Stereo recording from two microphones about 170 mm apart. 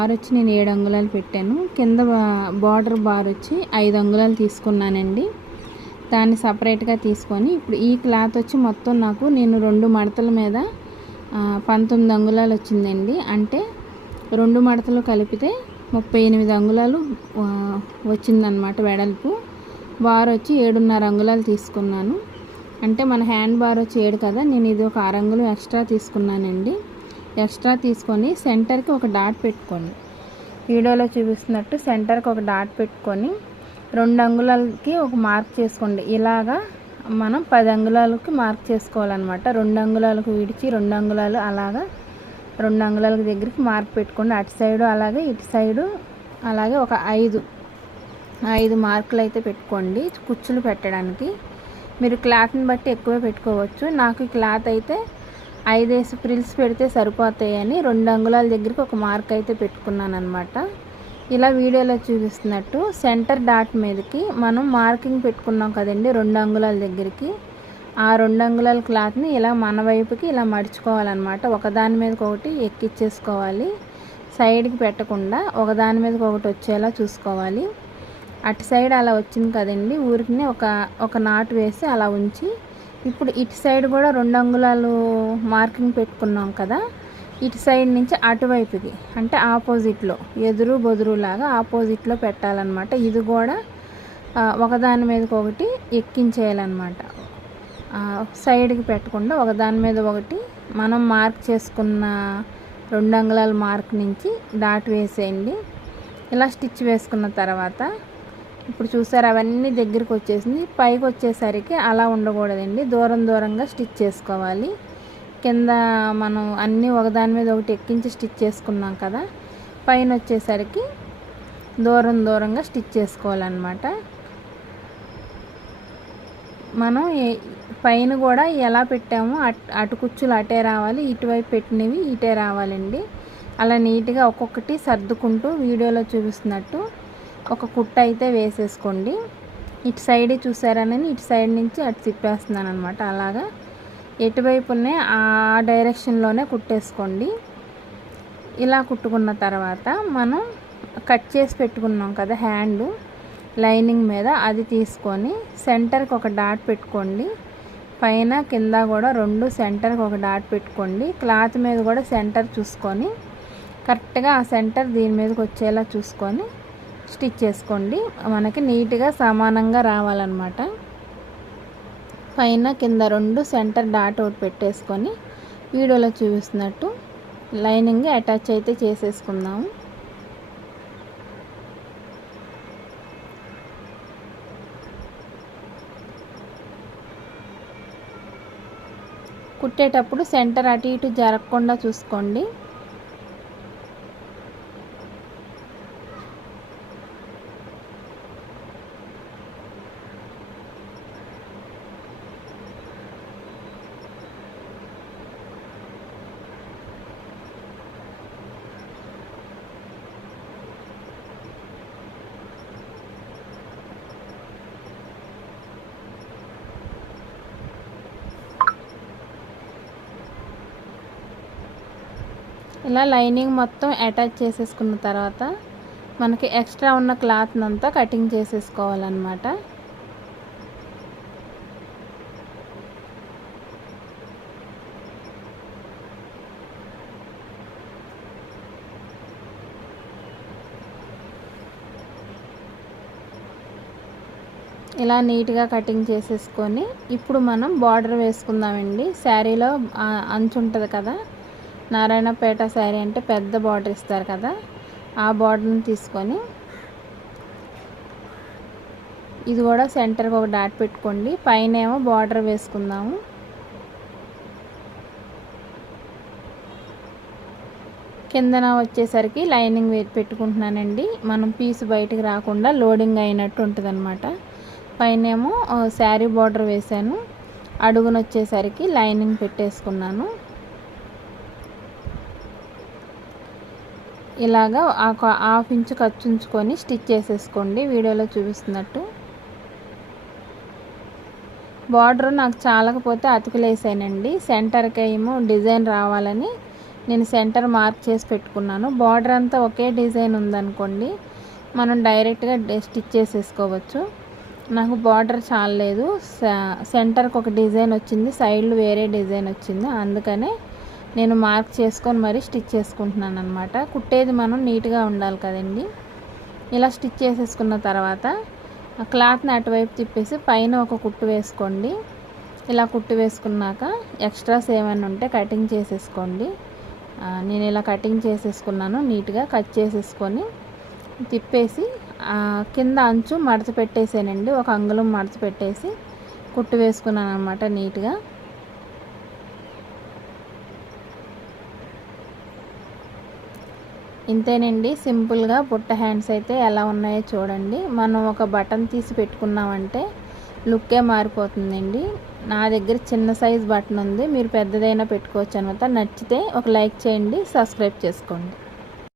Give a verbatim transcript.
Bar వచ్చి నేను ఏడు అంగుళాలు పెట్టాను. కింద బార్డర్ బార్ వచ్చి ఐదు అంగుళాలు తీసుకున్నానండి. దాన్ని సపరేట్గా తీసుకొని ఇప్పుడు ఈ క్లాత్ వచ్చి మొత్తం నాకు నేను రెండు మడతల మీద పంతొమ్మిది అంగుళాలు వచ్చిందండి. అంటే రెండు మడతలు కలిపితే ముప్పై ఎనిమిది అంగుళాలు వచ్చిందనమాట వెడల్పు. బార్ వచ్చి ఏడున్నర అంగుళాలు తీసుకున్నాను. అంటే మన హ్యాండ్ బార్ వచ్చి ఏడు కదా, నేను ఇది ఒక ఆరు అంగుళం ఎక్స్ట్రా తీసుకున్నానండి. ఎక్స్ట్రా తీసుకొని సెంటర్కి ఒక డాట్ పెట్టుకొని వీడియోలో చూపిస్తున్నట్టు సెంటర్కి ఒక డాట్ పెట్టుకొని రెండు అంగుళాలకి ఒక మార్క్ చేసుకోండి. ఇలాగా మనం పది అంగుళాలకి మార్క్ చేసుకోవాలన్నమాట. రెండు అంగుళాలకు విడిచి రెండు అంగుళాలు అలాగా రెండు అంగుళాల దగ్గరికి మార్క్ పెట్టుకోండి. అటు సైడు అలాగే ఇటు సైడు అలాగే ఒక ఐదు ఐదు మార్కులు అయితే పెట్టుకోండి కుచ్చులు పెట్టడానికి. మీరు క్లాత్ని బట్టి ఎక్కువే పెట్టుకోవచ్చు. నాకు క్లాత్ అయితే ఐదేసి ప్రిల్స్ పెడితే సరిపోతాయని రెండు అంగుళాల దగ్గరికి ఒక మార్క్ అయితే పెట్టుకున్నాను అనమాట. ఇలా వీడియోలో చూపిస్తున్నట్టు సెంటర్ డాట్ మీదకి మనం మార్కింగ్ పెట్టుకున్నాం కదండి రెండు అంగుళాల దగ్గరికి. ఆ రెండు అంగుళాల క్లాత్ని ఇలా మన వైపుకి ఇలా మడుచుకోవాలన్నమాట. ఒకదాని మీదకి ఒకటి ఎక్కిచ్చేసుకోవాలి. సైడ్కి పెట్టకుండా ఒకదాని మీదకి ఒకటి వచ్చేలా చూసుకోవాలి. అటు సైడ్ అలా వచ్చింది కదండి, ఊరికి ఒక ఒక నాటు వేసి అలా ఉంచి ఇప్పుడు ఇటు సైడ్ కూడా రెండు అంగుళాలు మార్కింగ్ పెట్టుకున్నాం కదా, ఇటు సైడ్ నుంచి అటువైపుకి అంటే ఆపోజిట్లో ఎదురు బొదురులాగా ఆపోజిట్లో పెట్టాలన్నమాట. ఇది కూడా ఒకదాని మీదకి ఒకటి ఎక్కించేయాలన్నమాట. సైడ్కి పెట్టకుండా ఒకదాని మీద ఒకటి మనం మార్క్ చేసుకున్న రెండు అంగుళాల మార్క్ నుంచి డాట్ వేసేయండి. ఇలా స్టిచ్ వేసుకున్న తర్వాత ఇప్పుడు చూసారు అవన్నీ దగ్గరికి వచ్చేసింది. పైకి వచ్చేసరికి అలా ఉండకూడదండి, దూరం దూరంగా స్టిచ్ చేసుకోవాలి. కింద మనం అన్నీ ఒకదాని మీద ఒకటి ఎక్కించి స్టిచ్ చేసుకున్నాం కదా, పైన వచ్చేసరికి దూరం దూరంగా స్టిచ్ చేసుకోవాలన్నమాట. మనం పైన కూడా ఎలా పెట్టామో అటు కుచ్చులు అటే రావాలి, ఇటువైపు పెట్టినవి ఇటే రావాలండి. అలా నీట్గా ఒక్కొక్కటి సర్దుకుంటూ వీడియోలో చూపిస్తున్నట్టు ఒక కుట్ట అయితే వేసేసుకోండి. ఇటు సైడ్ చూసారని ఇటు సైడ్ నుంచి అటు తిప్పేస్తున్నాను అనమాట. అలాగా ఎటువైపునే ఆ డైరెక్షన్లోనే కుట్టేసుకోండి. ఇలా కుట్టుకున్న తర్వాత మనం కట్ చేసి పెట్టుకున్నాం కదా హ్యాండ్ లైనింగ్ మీద, అది తీసుకొని సెంటర్కి ఒక డాట్ పెట్టుకోండి. పైన కింద కూడా రెండు సెంటర్కి ఒక డాట్ పెట్టుకోండి. క్లాత్ మీద కూడా సెంటర్ చూసుకొని కరెక్ట్గా ఆ సెంటర్ దీని మీదకి వచ్చేలా చూసుకొని స్టిచ్ చేసుకోండి. మనకి నీట్గా సమానంగా రావాలన్నమాట. పైన కింద రెండు సెంటర్ డాట్ ఒకటి పెట్టేసుకొని వీడియోలో చూపిస్తున్నట్టు లైనింగ్ అటాచ్ అయితే చేసేసుకుందాము. కుట్టేటప్పుడు సెంటర్ అటు ఇటు జరగకుండా చూసుకోండి. ఇలా లైనింగ్ మొత్తం అటాచ్ చేసేసుకున్న తర్వాత మనకి ఎక్స్ట్రా ఉన్న క్లాత్ని అంతా కటింగ్ చేసేసుకోవాలన్నమాట. ఇలా నీట్గా కటింగ్ చేసేసుకొని ఇప్పుడు మనం బార్డర్ వేసుకుందామండి. శారీలో అంచు ఉంటుంది కదా, నారాయణపేట శారీ అంటే పెద్ద బార్డర్ ఇస్తారు కదా, ఆ బార్డర్ని తీసుకొని ఇది కూడా సెంటర్కి ఒక డాట్ పెట్టుకోండి. పైన ఏమో బార్డర్ వేసుకుందాము. కిందన వచ్చేసరికి లైనింగ్ పెట్టుకుంటున్నానండి. మనం పీసు బయటికి రాకుండా లోడింగ్ అయినట్టు ఉంటుంది అన్నమాట. పైన ఏమో శారీ బార్డర్ వేసాను, అడుగున వచ్చేసరికి లైనింగ్ పెట్టేసుకున్నాను. ఇలాగా హాఫ్ ఇంచు ఖర్చు ఉంచుకొని స్టిచ్ చేసేసుకోండి వీడియోలో చూపిస్తున్నట్టు. బార్డర్ నాకు చాలకపోతే అతుకులేసానండి. సెంటర్కి ఏమో డిజైన్ రావాలని నేను సెంటర్ మార్క్ చేసి పెట్టుకున్నాను. బార్డర్ అంతా ఒకే డిజైన్ ఉందనుకోండి, మనం డైరెక్ట్గా స్టిచ్ చేసేసుకోవచ్చు. నాకు బార్డర్ చాలలేదు, సెంటర్కి ఒక డిజైన్ వచ్చింది, సైడ్లు వేరే డిజైన్ వచ్చింది, అందుకనే నేను మార్క్ చేసుకొని మరీ స్టిచ్ చేసుకుంటున్నాను అనమాట. కుట్టేది మనం నీట్గా ఉండాలి కదండి. ఇలా స్టిచ్ చేసేసుకున్న తర్వాత ఆ క్లాత్ని అటువైపు తిప్పేసి పైన ఒక కుట్టు వేసుకోండి. ఇలా కుట్టు వేసుకున్నాక ఎక్స్ట్రాస్ ఏమైనా ఉంటే కటింగ్ చేసేసుకోండి. నేను ఇలా కటింగ్ చేసేసుకున్నాను, నీట్గా కట్ చేసేసుకొని తిప్పేసి కింద అంచు మడత పెట్టేసానండి. ఒక అంగుళం మడత పెట్టేసి కుట్టు వేసుకున్నాను అనమాట నీట్గా. ఇంతేనండి, సింపుల్గా బుట్ట హ్యాండ్స్ అయితే ఎలా ఉన్నాయో చూడండి. మనం ఒక బటన్ తీసి పెట్టుకున్నామంటే లుక్కే మారిపోతుందండి. నా దగ్గర చిన్న సైజ్ బటన్ ఉంది, మీరు పెద్దదైనా పెట్టుకోవచ్చు అనమాట. నచ్చితే ఒక లైక్ చేయండి, సబ్స్క్రైబ్ చేసుకోండి.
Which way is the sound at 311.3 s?
20° right (ahead or behind).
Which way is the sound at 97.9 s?
20° right (ahead or behind).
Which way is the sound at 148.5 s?
20° right (ahead or behind).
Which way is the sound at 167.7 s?
20° right (ahead or behind).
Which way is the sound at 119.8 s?
20° right (ahead or behind).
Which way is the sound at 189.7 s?
25° right (ahead or behind).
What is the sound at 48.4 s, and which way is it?
A woman's voice, 20° right (ahead or behind).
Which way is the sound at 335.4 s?
25° right (ahead or behind).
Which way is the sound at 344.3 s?
25° right (ahead or behind).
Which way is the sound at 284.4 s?
25° right (ahead or behind).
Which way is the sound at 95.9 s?
20° right (ahead or behind).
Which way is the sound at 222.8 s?
25° right (ahead or behind).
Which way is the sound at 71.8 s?
20° right (ahead or behind).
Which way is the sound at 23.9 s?
25° right (ahead or behind).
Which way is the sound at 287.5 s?
20° right (ahead or behind).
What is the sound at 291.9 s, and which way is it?
Speech, 20° right (ahead or behind).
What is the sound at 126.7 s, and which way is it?
A woman's voice, 10° right (ahead or behind).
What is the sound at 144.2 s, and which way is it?
A woman's voice, 20° right (ahead or behind).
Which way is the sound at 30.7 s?
10° right (ahead or behind).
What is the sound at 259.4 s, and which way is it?
A woman's voice, 20° right (ahead or behind).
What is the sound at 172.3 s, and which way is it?
A woman's voice, 25° right (ahead or behind).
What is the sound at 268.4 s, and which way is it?
A woman's voice, 25° right (ahead or behind).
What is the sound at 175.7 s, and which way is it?
A woman's voice, 25° right (ahead or behind).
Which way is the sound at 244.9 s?
25° right (ahead or behind).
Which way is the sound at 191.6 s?
25° right (ahead or behind).